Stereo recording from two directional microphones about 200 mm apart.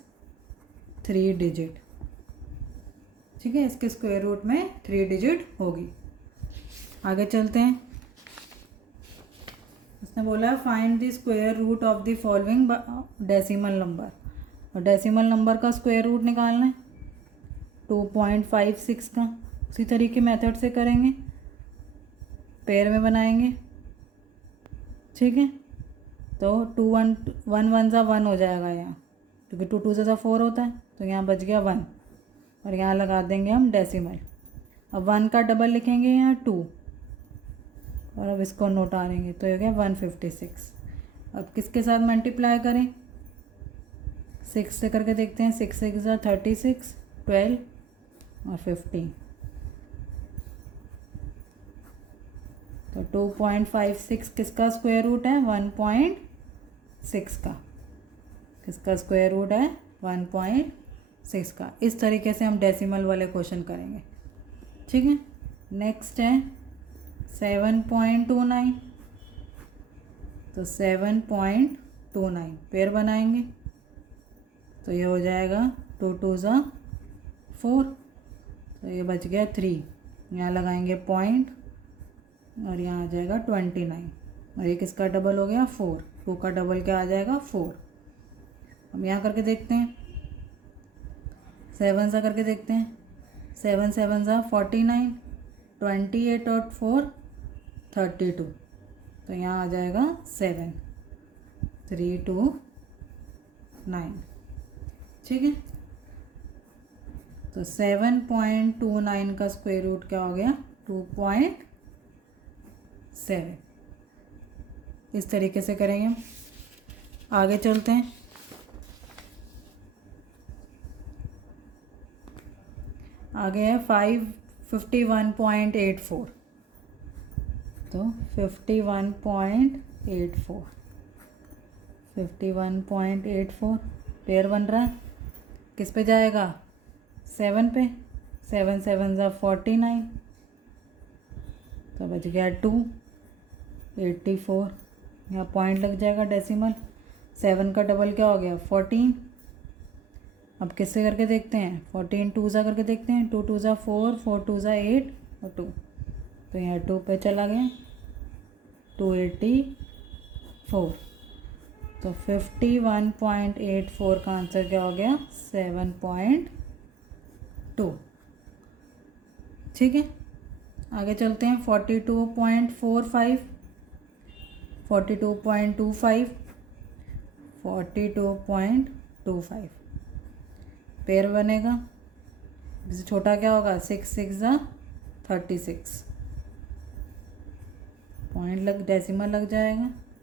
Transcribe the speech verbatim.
Three digit, ठीक है। इसके स्क्वायर रूट में थ्री डिजिट होगी। आगे चलते हैं। उसने बोला find the square root of the following decimal number, और डेसिमल नंबर का स्क्वायर रूट निकालना है टू पॉइंट फाइव सिक्स का। उसी तरीके मेथड से करेंगे, पेयर में बनाएंगे, ठीक है। तो टू वन वन वन सा वन हो जाएगा यहाँ, क्योंकि टू टू से फोर होता है, तो यहाँ बच गया वन, और यहाँ लगा देंगे हम डेसिमल। अब वन का डबल लिखेंगे यहाँ टू, और अब इसको नोट आएंगे, तो ये हो गया वन फिफ्टी सिक्स। अब किसके साथ मल्टीप्लाई करें, सिक्स से करके देखते हैं। सिक्स सिक्स ज़ा थर्टी सिक्स, ट्वेल्व और फिफ्टीन, तो टू पॉइंट फाइव सिक्स किसका स्क्वायर रूट है, वन पॉइंट सिक्स का। किसका स्क्वायर रूट है, वन पॉइंट सिक्स का। इस तरीके से हम डेसिमल वाले क्वेश्चन करेंगे, ठीक है। नेक्स्ट है सेवन पॉइंट टू नाइन, तो seven point two nine pair बनाएंगे, तो ये हो जाएगा टू टू ज़ा फोर, तो ये बच गया थ्री। यहाँ लगाएंगे पॉइंट, और यहाँ आ जाएगा ट्वेंटी नाइन, और ये किसका डबल हो गया, फोर। टू का डबल क्या आ जाएगा, फोर। हम यहाँ करके देखते हैं, सेवन सा करके देखते हैं। सेवन सेवन सा फोर्टी नाइन, ट्वेंटी एट और फोर थर्टी टू, तो यहाँ आ जाएगा सेवन, थ्री टू नाइन, ठीक है। तो सेवन पॉइंट टू नाइन का स्क्वायर रूट क्या हो गया, टू पॉइंट सेवन। इस तरीके से करेंगे हम। आगे चलते हैं। आगे है five fifty one point eight four, तो fifty one point eight four, fifty one point eight four pair बन रहा है। किस पे जाएगा, सेवन पे। सेवन सेवन ज़ा फोर्टी नाइन, तो बच गया टू, एट्टी फोर। यहाँ पॉइंट लग जाएगा डेसिमल। सेवन का डबल क्या हो गया, फोर्टीन। अब किससे करके देखते हैं, फोर्टीन टू ज़ा करके देखते हैं। टू टू ज़ा फोर, फोर टू ज़ा एट और टू, तो यहाँ टू पे चला गया, टू एट्टी फोर। तो fifty one point eight four का आंसर क्या हो गया, सेवन पॉइंट टू, ठीक है। आगे चलते हैं। Forty two point four five, forty two point two five, forty two point two five pair बनेगा। इससे छोटा क्या होगा, सिक्स सिक्स ज़ा थर्टी सिक्स, पॉइंट लग डेसिमल लग जाएगा,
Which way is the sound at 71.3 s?
45° right (ahead or behind).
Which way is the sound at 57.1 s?
40° right (ahead or behind).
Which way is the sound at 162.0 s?
35° right (ahead or behind).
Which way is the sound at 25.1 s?
40° right (ahead or behind).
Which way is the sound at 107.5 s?
45° right (ahead or behind).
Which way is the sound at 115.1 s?
45° right (ahead or behind).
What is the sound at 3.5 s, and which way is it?
A woman's voice, 50° right (ahead or behind).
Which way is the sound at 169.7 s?
45° right (ahead or behind).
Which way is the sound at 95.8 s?
45° right (ahead or behind).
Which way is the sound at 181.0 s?
45° right (ahead or behind).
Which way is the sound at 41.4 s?
45° right (ahead or behind).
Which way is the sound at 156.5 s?
35° right (ahead or behind).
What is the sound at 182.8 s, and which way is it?
Speech, 45° right (ahead or behind).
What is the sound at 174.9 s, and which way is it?
Speech, 40° right (ahead or behind).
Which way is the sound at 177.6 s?
45° right (ahead or behind).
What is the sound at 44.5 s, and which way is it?
Speech, 40° right (ahead or behind).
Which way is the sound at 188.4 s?
45° right (ahead or behind).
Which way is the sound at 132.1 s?
35° right (ahead or behind).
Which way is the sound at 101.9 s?
45° right (ahead or behind).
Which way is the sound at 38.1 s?
40° right (ahead or behind).